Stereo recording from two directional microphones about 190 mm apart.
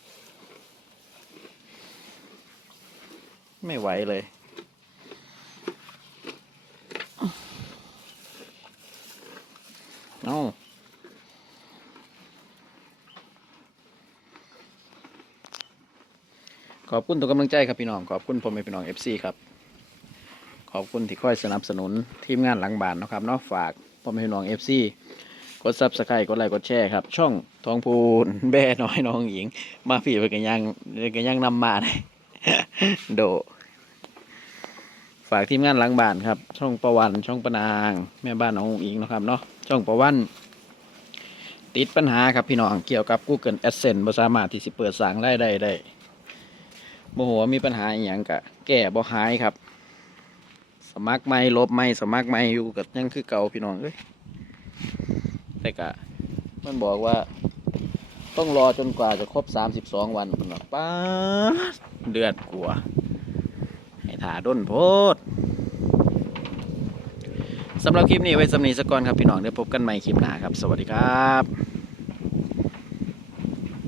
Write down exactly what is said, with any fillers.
ไม่ไหวเลยเอาขอบคุณทุกกำลังใจครับพี่น้องขอบคุณผมเป็นพี่น้อง เอฟ ซี ครับขอบคุณที่คอยสนับสนุนทีมงานหลังบ้านนะครับเนาะฝากผมเป็นพี่น้อง เอฟ ซี กดซับสไครต์กดไลค์กดแชร์ครับช่องทองพูนแบ่น้อยน้องหญิงมาฝีไปกันยังกันยังนำมาเลยโดฝากทีมงานหลังบ้านครับช่องประวันช่องประนางแม่บ้านน้องหญิงนะครับเนาะช่องประวันติดปัญหาครับพี่น้องเกี่ยวกับ Google AdSense บ่สามารถที่สิเปิดสร้างรายได้ได้โมโหมีปัญหาอย่างกะแก่บ่หายครับสมัครไม่ลบไม่สมัครไม่อยู่กับยังคือเก่าพี่น้องเอ้ยแต่กะมันบอกว่าต้องรอจนกว่าจะครบสามสิบสองวันพี่น้องป้าเดือดกลัวให้ถ่าด้นโพดสำหรับคลิปนี้ไว้สำนีสกอนครับพี่น้องเดี๋ยวพบกันใหม่คลิปหน้าครับสวัสดีครับ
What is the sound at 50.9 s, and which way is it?
Speech, 20° left (ahead or behind).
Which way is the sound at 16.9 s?
20° left (ahead or behind).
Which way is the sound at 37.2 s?
30° left (ahead or behind).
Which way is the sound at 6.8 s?
Centre (ahead or behind).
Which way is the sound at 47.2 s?
30° left (ahead or behind).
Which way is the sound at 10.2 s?
Centre (ahead or behind).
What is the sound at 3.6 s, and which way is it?
Speech, 10° right (ahead or behind).